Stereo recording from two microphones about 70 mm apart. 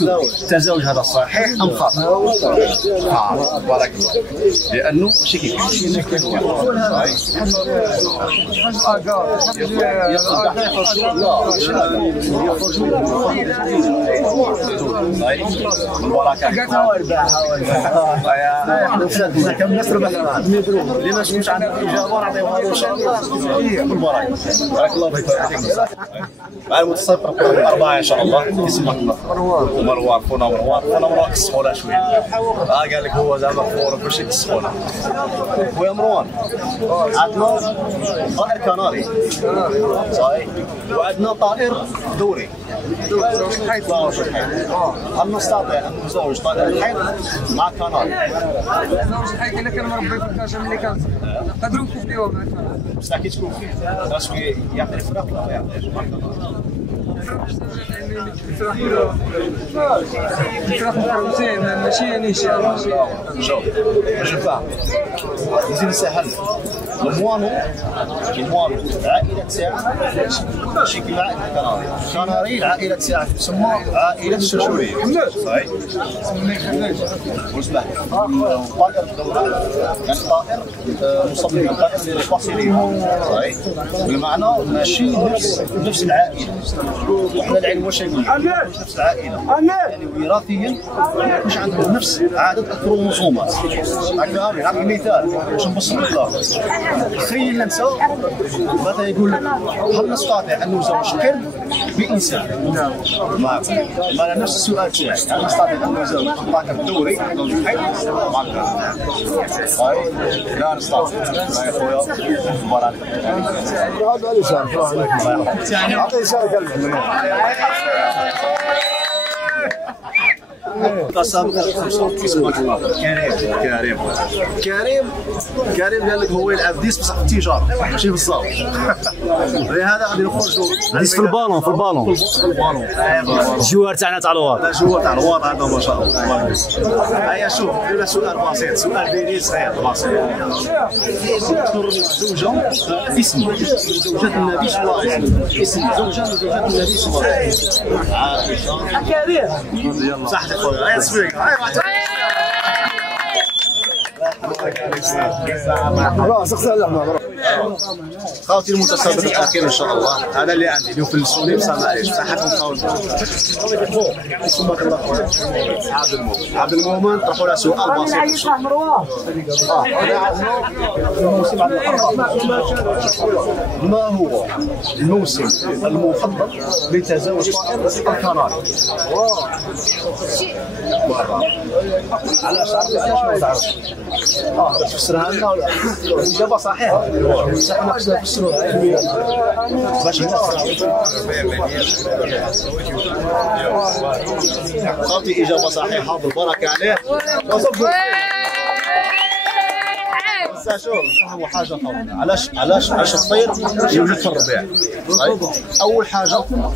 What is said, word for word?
التزاوج هذا صحيح ام خاطئ؟ خاطئ بارك الله، لانه ماشي كيفاش اللي ماشي مش عندنا اجابه نعطيوها له ان شاء الله بالبركه. بارك الله فيك. مع المتصل رقم أربعة إن شاء الله اسمك مروان. مروان خونا مروان، خونا مروان كسخونا شوية. آه قال لك هو زعما فور كلشي كسخونا. خويا مروان عندنا طائر كناري صحيح، وعندنا طائر دوري. حيث زوج الحيض. هل نستطيع أن نزوج طائر الحيض مع كناري؟ زوج الحيض إلا كان مربي في الكاشة ملي كان نقدروا نكوفيوه مع كناري. بصح كي تكوفي خاصو يعطي الفراخ ولا ما يعطيش مع كناري؟ الفراخ مفروسين ماشي نيشان ماشي. شوف باش نفهم نزيد نسهل الموانو كي الموانو العائلة تاعها ماشي كيما عائلة الكناري. الكناري العائلة تاعها تسمى عائلة الشرشورية صحيح؟ واسمح طائر الدورة يعني طائر مصمم طائر ديال الفاصيلية صحيح؟ بالمعنى ماشي نفس نفس العائلة. وحنا العلم واش يقول لك نفس العائله يعني وراثيا مش عندهم نفس عدد الكروموسومات. هكا نعطيك مثال باش نبسط لك. تخيل انت مثلا يقول لك هل نستطيع ان نزوج كلب بانسان؟ نعم. ما نفس السؤال تاعي، هل نستطيع ان نزوج طائر دوري مع كلب؟ لا نستطيع. يا خويا مبارك. هذا علاش يعني عطيه سؤال قسم اسمك كريم كريم كريم كريم قال لك هو يلعب ديس بصح في التجاره ماشي بالظبط. لهذا غادي نخرجوا ديس في البالون في البالون في البالون الجوار تاعنا تاع الوطن. الجوار تاع الوطن هذا ما شاء الله. هيا شوف ندير سؤال بسيط، سؤال بيني صغير بسيط. تذكر زوجه اسم زوجة النبي صلى الله عليه وسلم، اسم زوجة من زوجات النبي صلى الله عليه وسلم. عائشة كريم صح خويا. هيا سويق خلاص اختار الاحمر. خاوتي المتسابق الاخير ان شاء الله هذا اللي عندي اللي يفلسوني بصح معليش بصح حتى نحاول. تبارك الله خويا عبد المؤمن. عبد المؤمن طرحوا له سؤال بسيط ان شاء الله. ما هو الموسم المفضل لتزاوج طائر الكناري؟ علاش علاش ما تعرفش؟ اه تفسرها لنا ولا الاجابه صحيحه بصح حنا خصنا نفسروها علميا باش صوتي اجابه صحيحه بالبركه عليه. شوف هو حاجه خاطئه. علاش علاش علاش الطير يوجد في الربيع؟ اول حاجه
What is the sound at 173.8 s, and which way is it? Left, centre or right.
Speech, centre.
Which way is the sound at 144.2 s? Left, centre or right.
Centre.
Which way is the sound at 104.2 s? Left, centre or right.
Centre.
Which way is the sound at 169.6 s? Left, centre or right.
Centre.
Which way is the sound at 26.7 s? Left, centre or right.
Centre.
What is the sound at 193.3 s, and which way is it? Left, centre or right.
Speech, centre.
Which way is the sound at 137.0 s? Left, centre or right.
Right.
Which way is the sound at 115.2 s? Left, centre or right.
Centre.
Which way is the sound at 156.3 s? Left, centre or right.
Left.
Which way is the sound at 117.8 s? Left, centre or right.
Centre.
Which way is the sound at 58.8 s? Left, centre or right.
Centre.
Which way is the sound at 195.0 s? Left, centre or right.
Centre.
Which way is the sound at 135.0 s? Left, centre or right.
Centre.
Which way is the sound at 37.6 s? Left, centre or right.
Left.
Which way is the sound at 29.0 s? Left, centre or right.
Centre.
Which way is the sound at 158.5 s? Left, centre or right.
Centre.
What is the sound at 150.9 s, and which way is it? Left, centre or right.
Run, centre.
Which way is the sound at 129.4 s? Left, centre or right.
Centre.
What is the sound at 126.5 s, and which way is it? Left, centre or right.
Speech, centre.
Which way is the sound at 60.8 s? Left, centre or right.
Centre.